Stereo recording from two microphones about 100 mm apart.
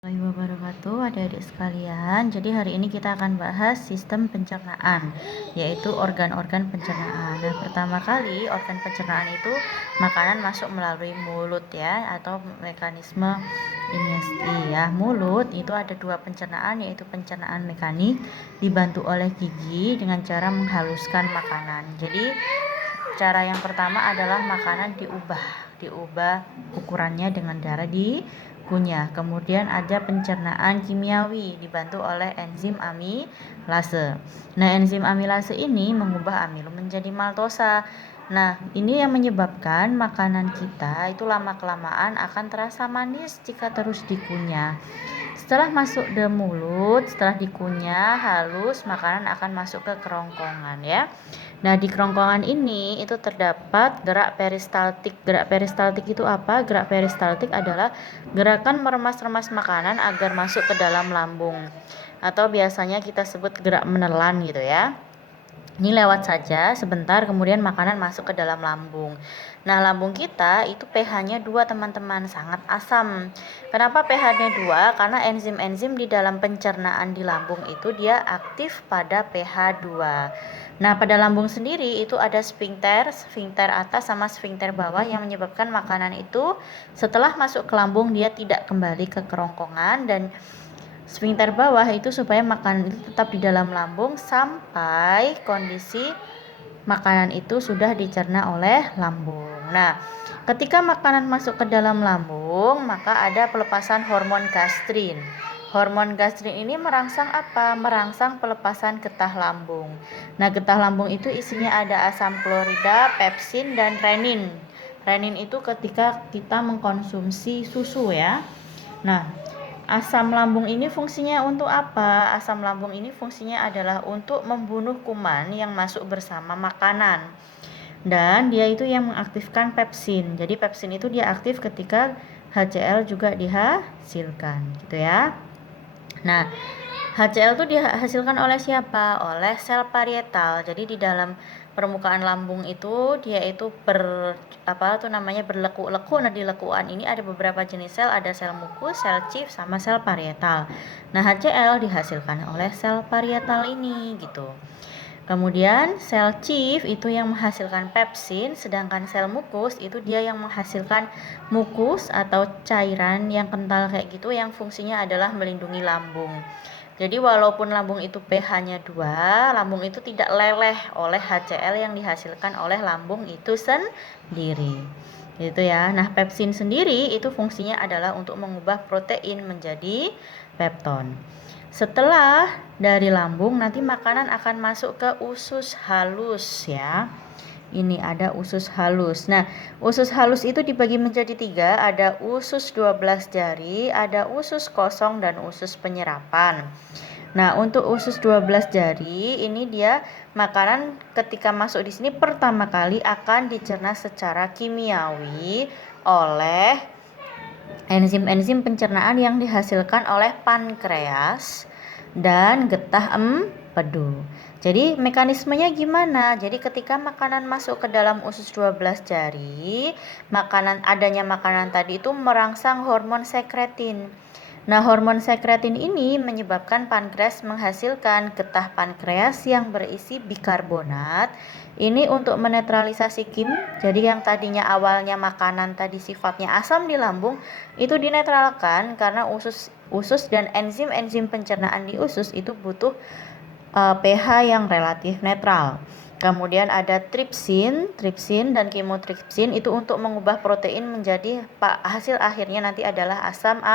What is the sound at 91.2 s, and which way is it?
A woman's voice, 40° left (ahead or behind).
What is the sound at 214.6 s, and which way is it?
A woman's voice, 35° left (ahead or behind).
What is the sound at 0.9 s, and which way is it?
A woman's voice, 45° left (ahead or behind).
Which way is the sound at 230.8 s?
35° left (ahead or behind).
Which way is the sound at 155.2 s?
50° left (ahead or behind).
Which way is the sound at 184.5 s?
50° left (ahead or behind).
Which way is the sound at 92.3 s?
45° left (ahead or behind).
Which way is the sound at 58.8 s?
35° left (ahead or behind).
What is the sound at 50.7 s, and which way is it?
A woman's voice, 45° left (ahead or behind).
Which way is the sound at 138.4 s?
50° left (ahead or behind).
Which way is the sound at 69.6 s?
45° left (ahead or behind).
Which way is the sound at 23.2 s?
35° left (ahead or behind).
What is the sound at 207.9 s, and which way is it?
A woman's voice, 30° left (ahead or behind).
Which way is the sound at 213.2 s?
20° left (ahead or behind).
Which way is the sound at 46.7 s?
40° left (ahead or behind).